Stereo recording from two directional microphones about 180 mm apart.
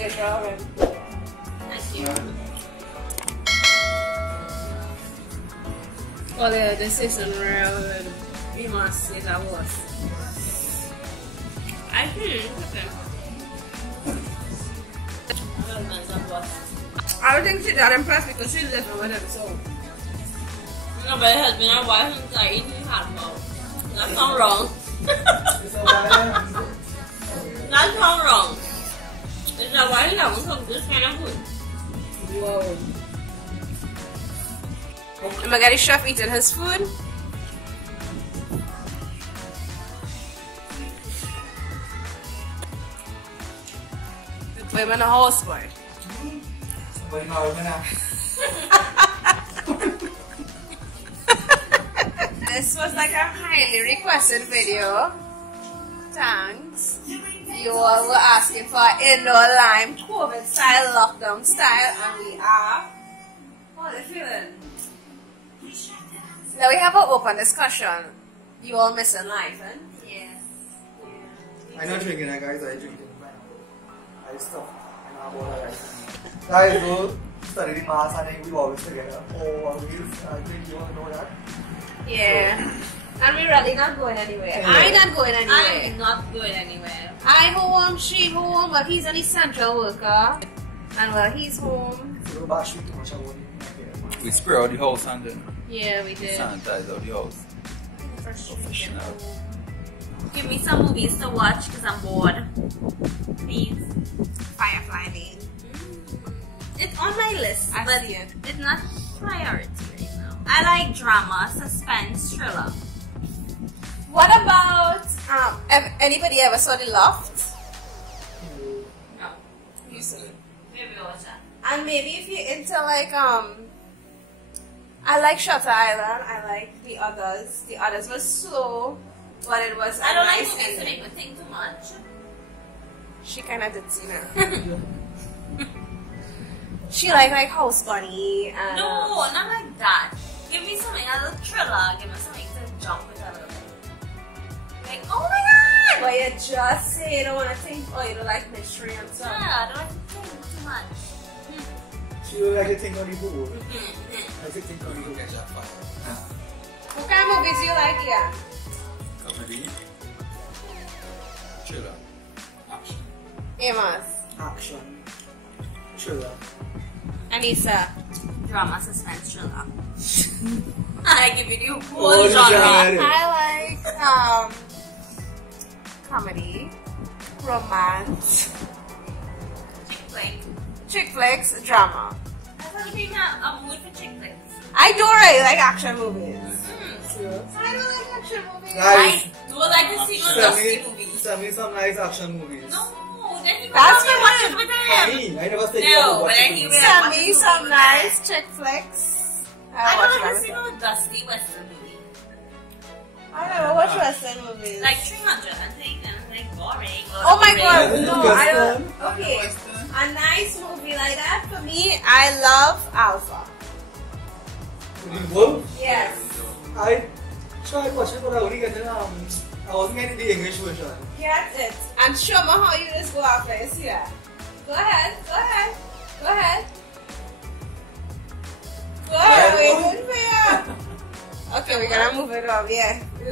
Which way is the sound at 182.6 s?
Centre (ahead or behind).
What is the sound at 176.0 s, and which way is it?
Speech, 20° right (ahead or behind).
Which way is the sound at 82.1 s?
35° right (ahead or behind).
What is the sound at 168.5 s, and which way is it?
Speech, 15° left (ahead or behind).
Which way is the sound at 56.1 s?
10° right (ahead or behind).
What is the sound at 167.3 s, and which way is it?
A woman's voice, 40° right (ahead or behind).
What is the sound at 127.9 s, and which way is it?
A woman's voice, centre (ahead or behind).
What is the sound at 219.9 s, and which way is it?
Speech, centre (ahead or behind).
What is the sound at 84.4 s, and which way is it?
A woman's voice, 30° right (ahead or behind).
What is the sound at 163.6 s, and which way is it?
A woman's voice, 40° right (ahead or behind).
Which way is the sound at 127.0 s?
20° right (ahead or behind).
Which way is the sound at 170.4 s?
Centre (ahead or behind).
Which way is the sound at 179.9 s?
20° left (ahead or behind).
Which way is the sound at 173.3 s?
10° right (ahead or behind).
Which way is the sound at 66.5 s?
15° right (ahead or behind).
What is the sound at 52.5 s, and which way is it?
Speech, centre (ahead or behind).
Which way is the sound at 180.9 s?
10° right (ahead or behind).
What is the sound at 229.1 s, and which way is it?
Speech, 30° right (ahead or behind).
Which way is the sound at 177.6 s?
Centre (ahead or behind).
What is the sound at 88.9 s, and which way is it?
A woman's voice, 30° right (ahead or behind).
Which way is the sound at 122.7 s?
20° right (ahead or behind).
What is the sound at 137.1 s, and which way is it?
A woman's voice, 10° right (ahead or behind).